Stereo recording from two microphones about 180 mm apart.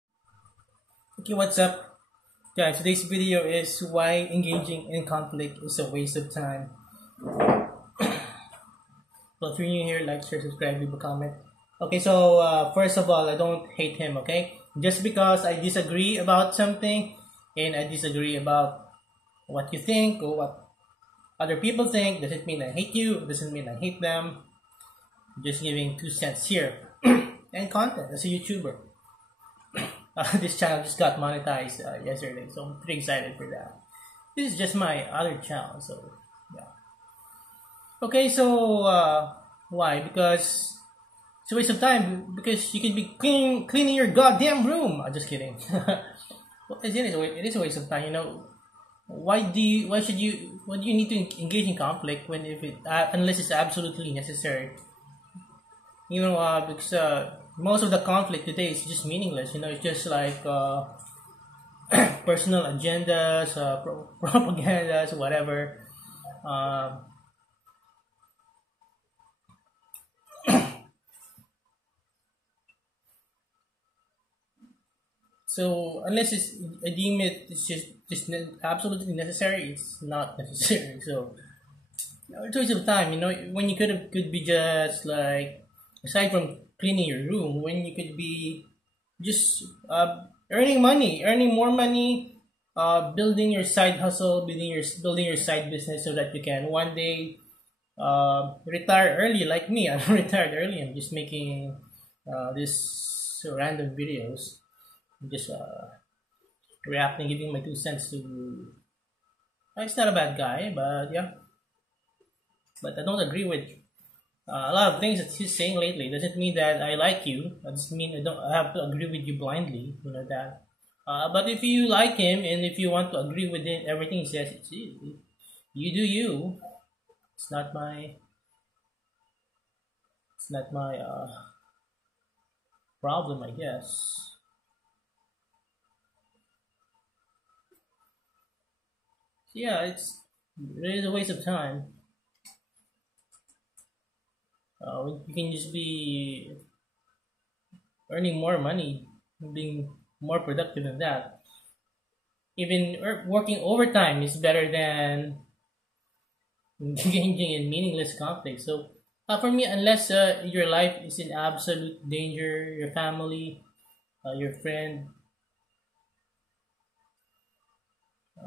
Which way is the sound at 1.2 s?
5° left (ahead or behind).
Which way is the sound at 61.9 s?
5° left (ahead or behind).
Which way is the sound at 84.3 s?
Centre (ahead or behind).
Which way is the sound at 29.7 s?
10° left (ahead or behind).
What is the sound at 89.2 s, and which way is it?
Speech, centre (ahead or behind).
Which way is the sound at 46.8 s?
Centre (ahead or behind).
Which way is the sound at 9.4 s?
5° left (ahead or behind).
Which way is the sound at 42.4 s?
Centre (ahead or behind).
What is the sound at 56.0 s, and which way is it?
Speech, 5° left (ahead or behind).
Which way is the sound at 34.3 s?
5° left (ahead or behind).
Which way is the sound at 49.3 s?
10° left (ahead or behind).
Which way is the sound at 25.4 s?
Centre (ahead or behind).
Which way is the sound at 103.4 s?
Centre (ahead or behind).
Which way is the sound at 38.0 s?
5° left (ahead or behind).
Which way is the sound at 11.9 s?
Centre (ahead or behind).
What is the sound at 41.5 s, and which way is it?
Speech, 5° left (ahead or behind).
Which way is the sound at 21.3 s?
5° left (ahead or behind).